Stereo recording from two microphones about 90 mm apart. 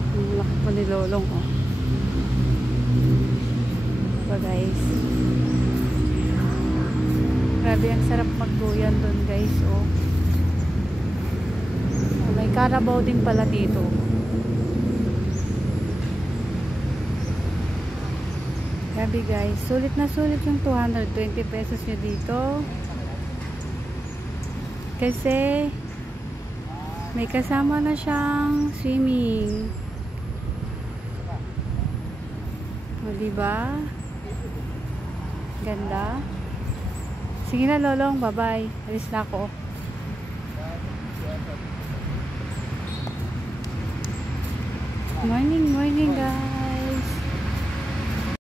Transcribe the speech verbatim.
Ang laki pa ni Lolong, oh. Diba, guys? Grabe, ang sarap magduyan doon, guys, oh. May Carabao din pala dito. Grabe, guys. Sulit na sulit yung two hundred twenty pesos nyo dito. Kasi may kasama na siyang swimming. O, diba? Ganda. Sige na, Lolong. Bye-bye. Alis na ako. Morning, morning, guys.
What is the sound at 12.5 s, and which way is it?
Speech, 5° right (ahead or behind).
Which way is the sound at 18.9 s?
25° right (ahead or behind).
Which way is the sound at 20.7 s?
15° right (ahead or behind).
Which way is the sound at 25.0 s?
20° right (ahead or behind).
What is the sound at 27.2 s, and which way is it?
Speech, 20° right (ahead or behind).